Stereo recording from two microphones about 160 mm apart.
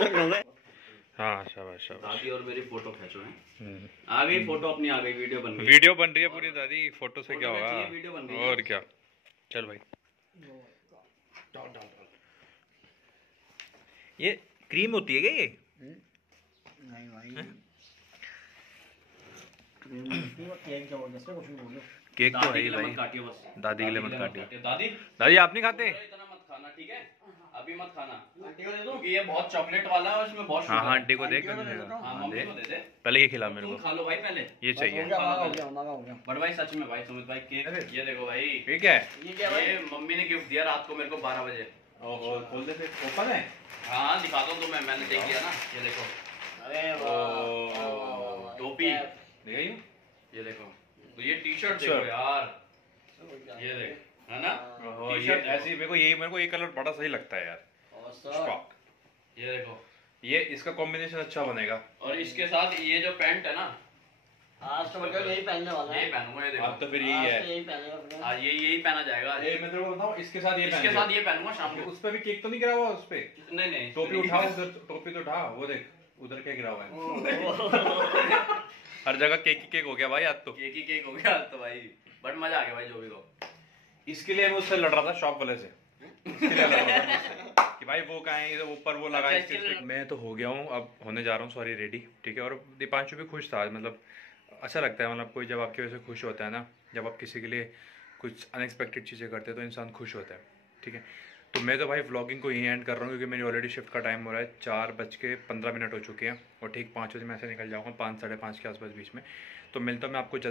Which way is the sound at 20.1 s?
20° right (ahead or behind).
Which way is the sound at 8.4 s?
20° right (ahead or behind).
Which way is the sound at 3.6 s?
10° right (ahead or behind).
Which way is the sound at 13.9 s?
10° right (ahead or behind).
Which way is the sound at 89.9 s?
20° right (ahead or behind).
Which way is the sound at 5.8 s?
25° right (ahead or behind).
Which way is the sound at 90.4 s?
10° right (ahead or behind).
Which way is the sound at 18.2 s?
15° right (ahead or behind).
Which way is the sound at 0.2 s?
10° right (ahead or behind).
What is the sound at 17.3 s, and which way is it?
Speech, centre (ahead or behind).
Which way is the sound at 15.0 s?
5° right (ahead or behind).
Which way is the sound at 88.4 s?
10° left (ahead or behind).